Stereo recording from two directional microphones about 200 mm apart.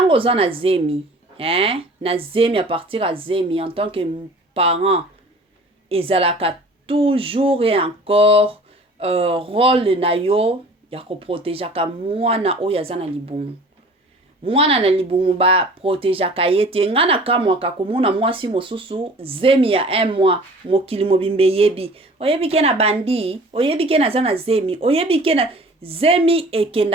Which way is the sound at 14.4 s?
25° right (ahead or behind).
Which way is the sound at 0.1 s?
25° right (ahead or behind).